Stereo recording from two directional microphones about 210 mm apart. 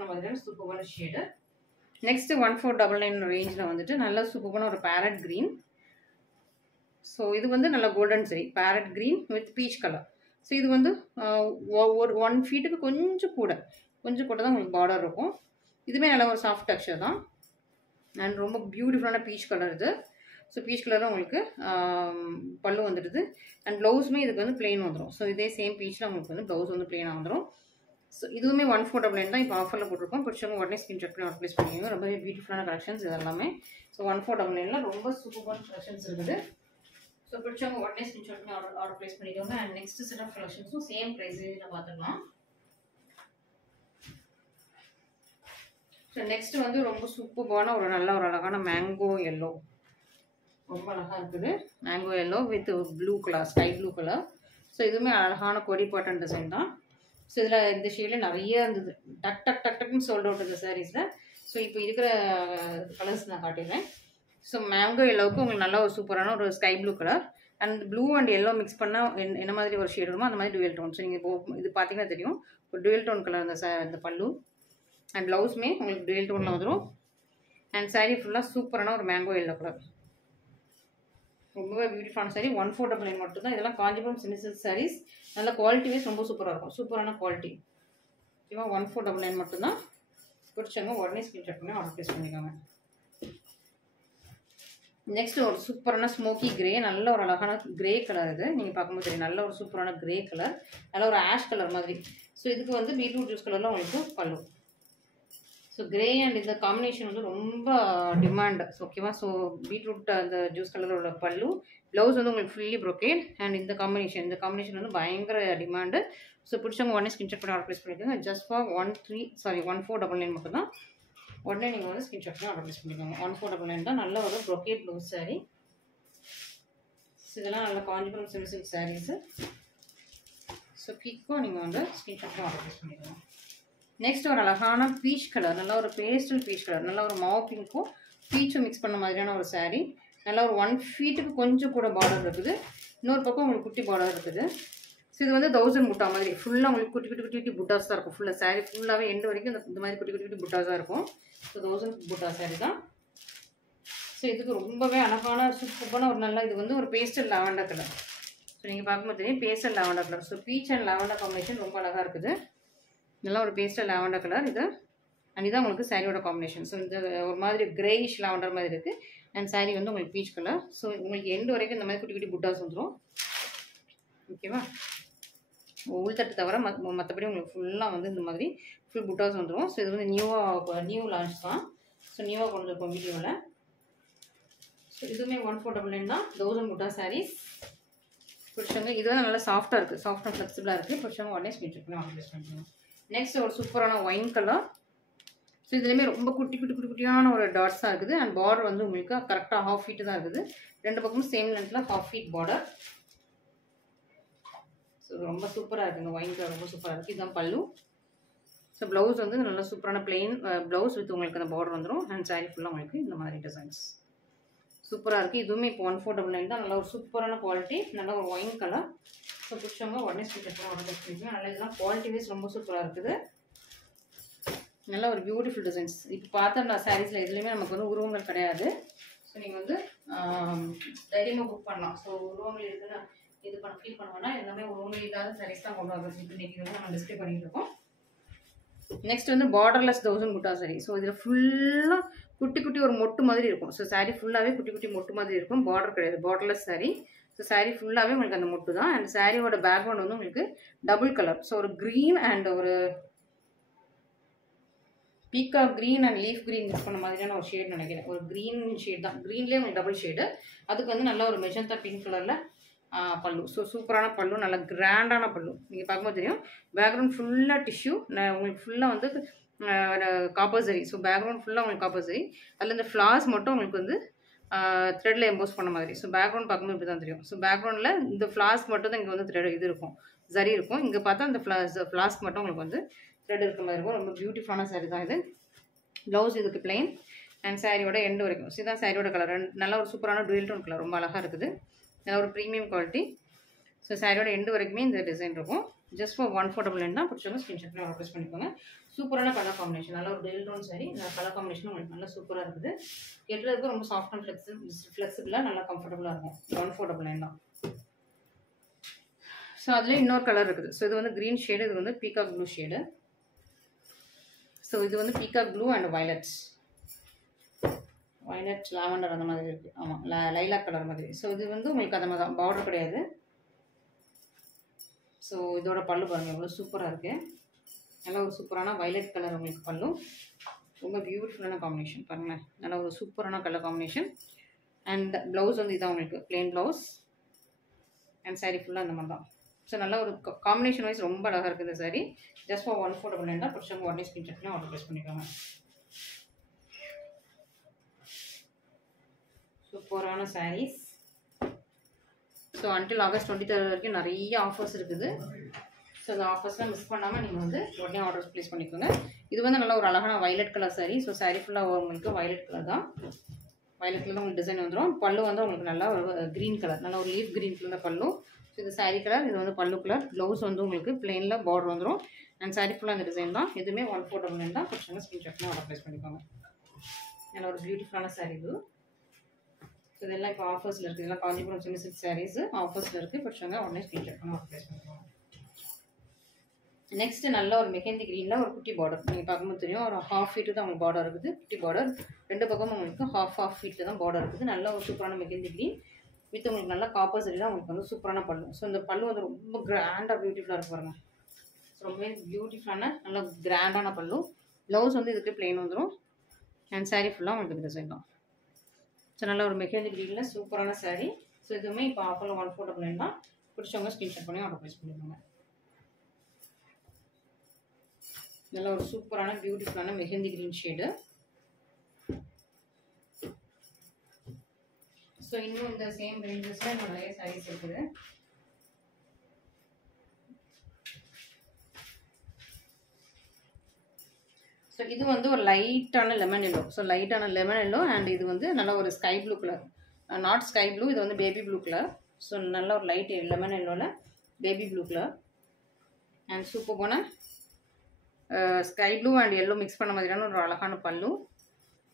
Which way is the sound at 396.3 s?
30° left (ahead or behind).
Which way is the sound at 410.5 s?
30° left (ahead or behind).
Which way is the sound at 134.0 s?
15° left (ahead or behind).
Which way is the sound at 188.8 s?
15° left (ahead or behind).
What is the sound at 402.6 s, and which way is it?
Speech, 30° left (ahead or behind).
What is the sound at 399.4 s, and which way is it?
Speech, 20° left (ahead or behind).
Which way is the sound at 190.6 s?
20° left (ahead or behind).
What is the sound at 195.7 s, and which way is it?
A man's voice, 15° left (ahead or behind).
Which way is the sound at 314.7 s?
15° left (ahead or behind).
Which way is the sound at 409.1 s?
Centre (ahead or behind).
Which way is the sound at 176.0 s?
5° left (ahead or behind).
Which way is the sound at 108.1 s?
5° left (ahead or behind).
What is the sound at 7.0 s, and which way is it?
A woman's voice, 10° left (ahead or behind).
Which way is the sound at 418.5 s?
30° left (ahead or behind).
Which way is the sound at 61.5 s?
25° left (ahead or behind).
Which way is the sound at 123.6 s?
25° left (ahead or behind).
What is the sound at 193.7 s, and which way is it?
A man's voice, 15° left (ahead or behind).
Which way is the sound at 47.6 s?
15° left (ahead or behind).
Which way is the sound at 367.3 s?
15° left (ahead or behind).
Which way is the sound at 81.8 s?
10° left (ahead or behind).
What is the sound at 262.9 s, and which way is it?
Speech, 30° left (ahead or behind).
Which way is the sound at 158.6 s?
10° left (ahead or behind).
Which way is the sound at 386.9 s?
25° left (ahead or behind).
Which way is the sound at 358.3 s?
20° left (ahead or behind).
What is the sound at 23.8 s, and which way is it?
Speech, 5° left (ahead or behind).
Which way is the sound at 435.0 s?
20° left (ahead or behind).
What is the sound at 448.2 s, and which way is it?
A woman's voice, 10° left (ahead or behind).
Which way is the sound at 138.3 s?
15° left (ahead or behind).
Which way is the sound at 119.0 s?
5° left (ahead or behind).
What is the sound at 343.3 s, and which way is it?
Speech, 25° left (ahead or behind).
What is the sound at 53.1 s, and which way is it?
A woman's voice, 15° left (ahead or behind).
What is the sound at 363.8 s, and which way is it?
Speech, 25° left (ahead or behind).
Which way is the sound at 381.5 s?
30° left (ahead or behind).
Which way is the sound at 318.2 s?
25° left (ahead or behind).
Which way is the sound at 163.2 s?
5° left (ahead or behind).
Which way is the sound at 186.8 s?
25° left (ahead or behind).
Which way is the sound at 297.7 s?
30° left (ahead or behind).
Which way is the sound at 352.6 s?
20° left (ahead or behind).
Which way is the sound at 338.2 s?
10° left (ahead or behind).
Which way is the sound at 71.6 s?
15° left (ahead or behind).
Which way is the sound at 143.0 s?
15° left (ahead or behind).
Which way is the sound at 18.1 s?
15° left (ahead or behind).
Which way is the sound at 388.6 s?
20° left (ahead or behind).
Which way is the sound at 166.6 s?
10° left (ahead or behind).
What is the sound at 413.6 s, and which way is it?
Speech, 25° left (ahead or behind).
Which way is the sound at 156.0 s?
25° left (ahead or behind).